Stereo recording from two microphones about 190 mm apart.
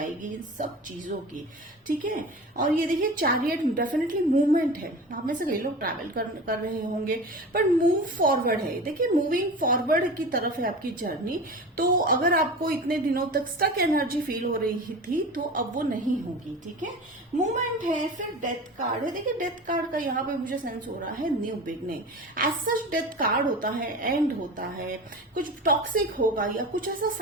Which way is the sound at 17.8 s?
40° right (ahead or behind).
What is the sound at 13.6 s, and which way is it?
A woman's voice, 50° right (ahead or behind).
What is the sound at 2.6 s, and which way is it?
A woman's voice, 45° right (ahead or behind).